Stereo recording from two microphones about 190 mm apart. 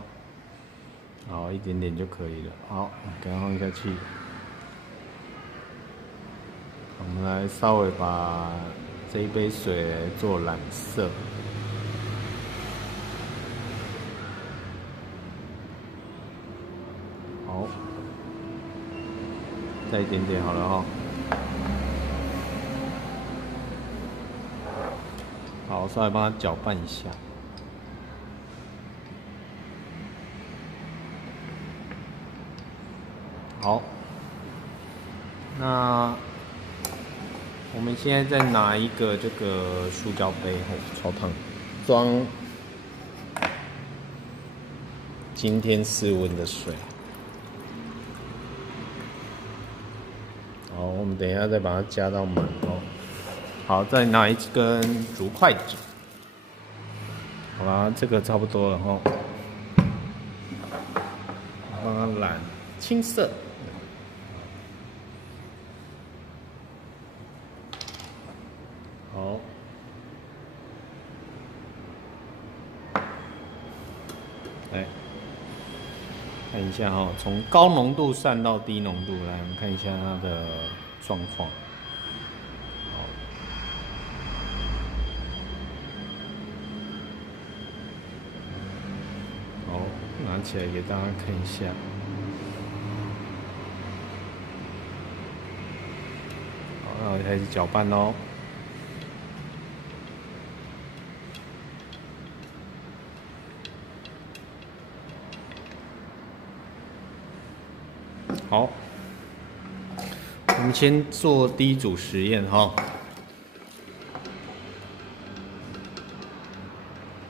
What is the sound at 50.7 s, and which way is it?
Speech, 25° right (ahead or behind).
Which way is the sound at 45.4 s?
30° right (ahead or behind).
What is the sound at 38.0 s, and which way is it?
Speech, 20° right (ahead or behind).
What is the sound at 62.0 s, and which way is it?
Speech, 50° right (ahead or behind).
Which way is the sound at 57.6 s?
50° right (ahead or behind).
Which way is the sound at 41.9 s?
20° left (ahead or behind).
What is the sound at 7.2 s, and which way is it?
Speech, 25° right (ahead or behind).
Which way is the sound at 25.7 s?
30° right (ahead or behind).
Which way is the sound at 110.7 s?
60° right (ahead or behind).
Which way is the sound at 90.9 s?
45° right (ahead or behind).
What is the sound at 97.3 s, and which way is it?
Speech, 45° right (ahead or behind).